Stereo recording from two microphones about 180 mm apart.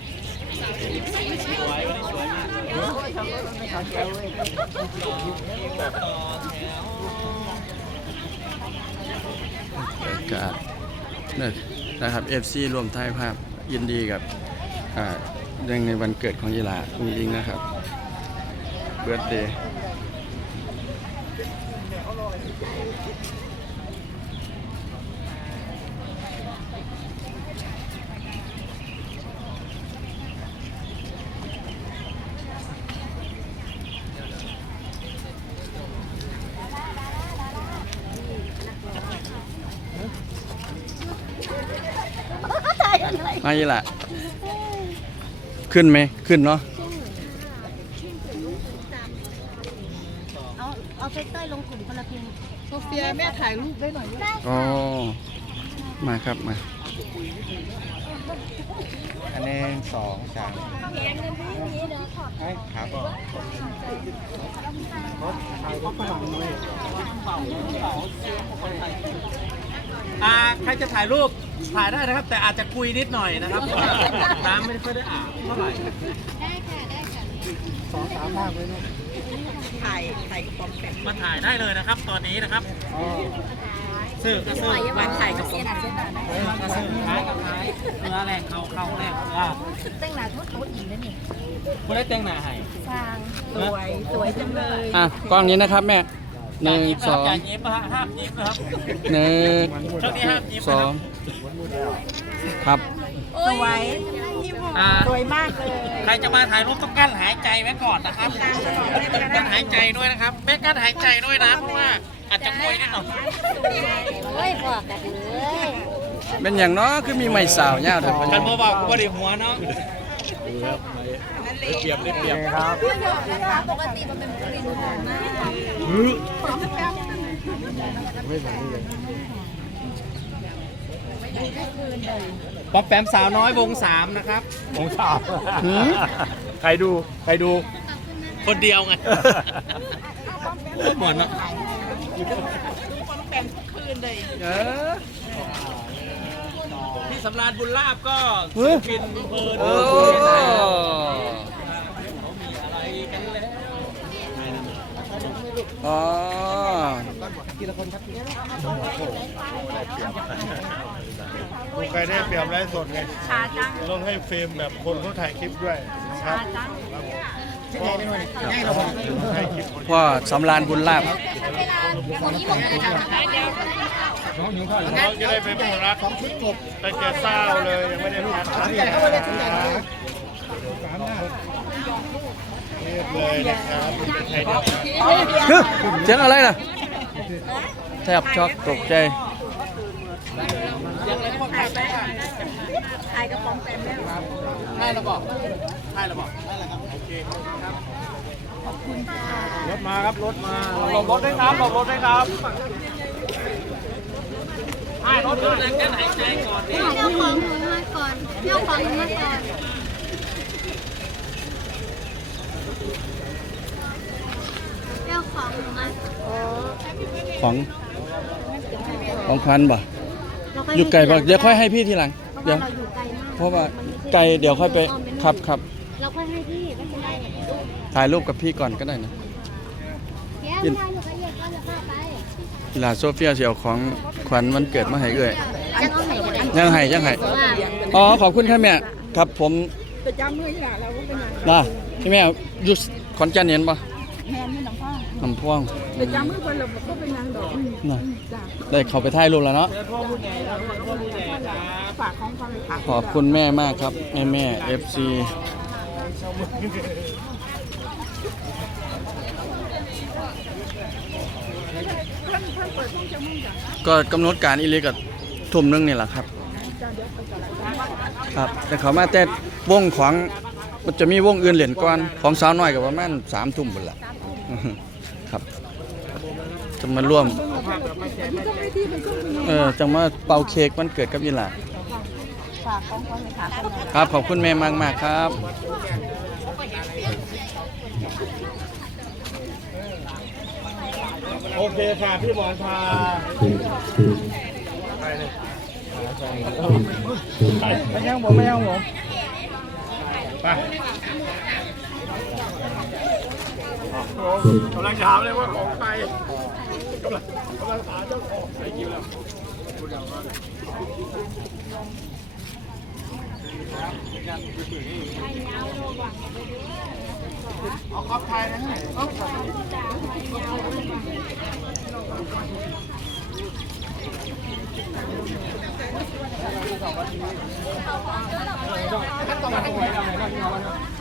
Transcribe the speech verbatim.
สวยวันนี้สวยมากบรรยากาศนะครับ เอฟ ซี รวมถ่ายภาพยินดีกับเรื่องในวันเกิดของยีราอุ้งอิงนะครับเบิร์ธเดย์มาอีหละขึ้นไหมขึ้นเนาะเอาเอาไปเต้ยลงกลุ่มคนละเพียงโซเฟียแม่ถ่ายรูปได้หน่อยอ๋อมาครับมาอันนี้สองสามครับอ่าใครจะถ่ายรูปถ่ายได้นะครับแต่อาจจะคุยนิดหน่อยนะครับน้ำไม่ค่อยได้อาบเท่าไหร่ได้ค่ะได้ค่ะสองสามภาพเลยนะถ่ายถ่ายกับปอมแปมมาถ่ายได้เลยนะครับตอนนี้นะครับสื่อกระสือมาถ่ายกับเสียนเสียนกระสือท้ายกับท้ายเนื้อแรงเข่าเข่าแรงอ่าเต้งหนาทุกทุกอีกแล้วนี่คุณได้เต้งหนาให้ฟางสวยสวยจังเลยอ่ะกล้องนี้นะครับแม่หนึ่งสองห้ามยิ้มนะครับหนึ่งสองครับสวยสวยมากเลยใครจะมาถ่ายรูปต้องกั้นหายใจไว้ก่อนนะครับกั้นหายใจด้วยนะครับแม่กั้นหายใจด้วยนะเพราะว่าอาจจะคุยนิดหน่อยโอ้ยพอกันเลยเป็นอย่างน้อยคือมีไม่สาวเงาเถอะกันโมบอกว่าดีหัวเนาะได้เปรียบได้เปรียบครับปกติมันเป็นกลิ่นหอมมากหอมแป๊บไม่ใช่เลยป๊อปแปมสาวน้อยวงสามนะครับวงสามใครดูใครดูคนเดียวไงเหมือนนะป๊อปแปมทุกคืนเลยที่สำราญบุญลาบก็กินเพลินเขามีอะไรกันแล้วอ๋อทีละคนครับดูใครได้เปรียบไลฟ์สดไงต้องให้เฟรมแบบคนเขาถ่ายคลิปด้วยครับพ่อสำราญบุญลาบน้องจะได้เป็นผู้รักของชุดกบแต่แกเศร้าเลยยังไม่ได้รู้ เสียงอะไรล่ะแทบช็อกตกใจถ่ายกระป๋องเต็มแล้วถ่ายระบอกถ่ายระบอกนั่นแหละครับโอเคครับขอบคุณค่ะรถมาครับรถมาหลบรถได้ครับหลบรถได้ครับถ่ายรถเลยแค่หายใจก่อนดิเที่ยวของหนูมาก่อนเที่ยวของหนูมาก่อนเที่ยวของหนูมาของของพันบ่อยู่ไกลป่ะเดี๋ยวค่อยให้พี่ทีหลังเดี๋ยวเพราะว่าไกลเดี๋ยวค่อยไปขับขับเราค่อยให้พี่ไม่เป็นไรถ่ายรูปกับพี่ก่อนก็ได้นะลาโซเฟียเสี่ยวของขวัญวันเกิดมาให้เอ่ยยังให้ยังให้อ๋อขอบคุณครับแม่ครับผมประจำเลยที่เราก็เป็นน่ะที่แม่อยู่ขอนแก่นเห็นป่ะแม่นี่น้ำพ่วงน้ำพ่วงประจำเมื่อวันเราก็เป็นนางดอกน่ะได้เขาไปถ่ายรูปแล้วเนาะฝากของความรักขอบคุณแม่มากครับแม่แม่เอฟซีก็กำหนดการอีเล็กกับทุ่มนึงนี่แหละครับครับแต่เขามาแต่วงของมันจะมีวงอื่นเหรียญก้อนของสาวน้อยกับประมาณสามทุ่มหมดละครับจะมาร่วมเออจะมาเป่าเค้กวันเกิดกับยี่หล่าครับขอบคุณแม่มากมากครับโอเคค่ะพี่หมอนพาไม่ยังผมไม่ยังผมไปกำลังถามเลยว่าของใครกำลังกำลังหาเจ้าของใครคิวแล้วเอาครอบไทยนะฮะต้องมาทำไม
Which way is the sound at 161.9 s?
20° left (ahead or behind).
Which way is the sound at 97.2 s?
25° left (ahead or behind).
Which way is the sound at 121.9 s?
30° right (ahead or behind).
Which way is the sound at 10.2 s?
25° left (ahead or behind).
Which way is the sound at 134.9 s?
25° right (ahead or behind).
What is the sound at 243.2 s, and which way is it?
A man's voice, 30° left (ahead or behind).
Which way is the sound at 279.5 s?
10° left (ahead or behind).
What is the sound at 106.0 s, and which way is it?
Speech, 60° left (ahead or behind).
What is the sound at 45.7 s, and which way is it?
A man's voice, 10° left (ahead or behind).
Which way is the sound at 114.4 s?
5° left (ahead or behind).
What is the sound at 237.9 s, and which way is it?
A man's voice, 40° left (ahead or behind).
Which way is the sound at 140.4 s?
25° left (ahead or behind).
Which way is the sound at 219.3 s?
55° left (ahead or behind).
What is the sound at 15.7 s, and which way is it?
Speech, centre (ahead or behind).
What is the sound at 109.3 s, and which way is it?
Speech, 80° left.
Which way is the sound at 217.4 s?
50° left (ahead or behind).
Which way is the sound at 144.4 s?
5° left (ahead or behind).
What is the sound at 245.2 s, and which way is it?
Speech, 30° left (ahead or behind).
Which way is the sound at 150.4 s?
25° right (ahead or behind).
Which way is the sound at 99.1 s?
35° right (ahead or behind).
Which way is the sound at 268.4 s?
15° right (ahead or behind).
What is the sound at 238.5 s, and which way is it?
Speech, 60° left (ahead or behind).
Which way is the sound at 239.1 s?
35° left (ahead or behind).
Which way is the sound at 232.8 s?
Centre (ahead or behind).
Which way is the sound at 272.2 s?
Centre (ahead or behind).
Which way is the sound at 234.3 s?
25° left (ahead or behind).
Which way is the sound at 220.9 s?
55° left (ahead or behind).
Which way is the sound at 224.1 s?
40° left (ahead or behind).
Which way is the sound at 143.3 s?
50° left (ahead or behind).